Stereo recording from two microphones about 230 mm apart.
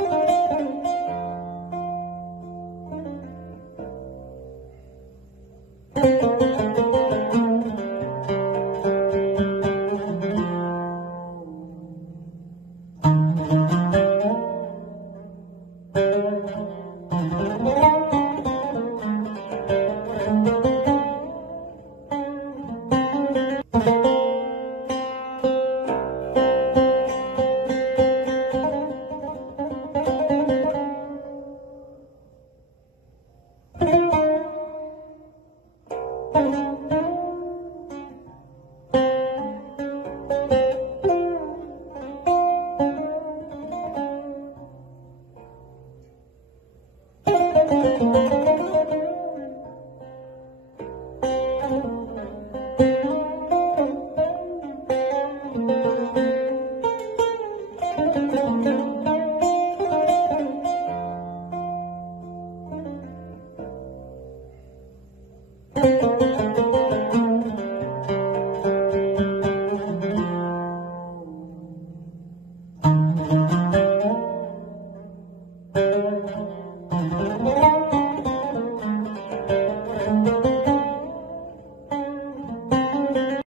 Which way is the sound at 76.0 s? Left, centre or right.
Left.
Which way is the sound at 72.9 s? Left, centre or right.
Left.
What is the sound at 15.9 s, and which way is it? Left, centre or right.
Music, left.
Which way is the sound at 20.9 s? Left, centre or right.
Left.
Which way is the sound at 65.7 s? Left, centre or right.
Left.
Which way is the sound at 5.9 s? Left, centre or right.
Left.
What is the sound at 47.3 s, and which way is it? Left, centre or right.
Music, left.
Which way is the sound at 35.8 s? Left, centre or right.
Left.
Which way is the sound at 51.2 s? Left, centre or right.
Left.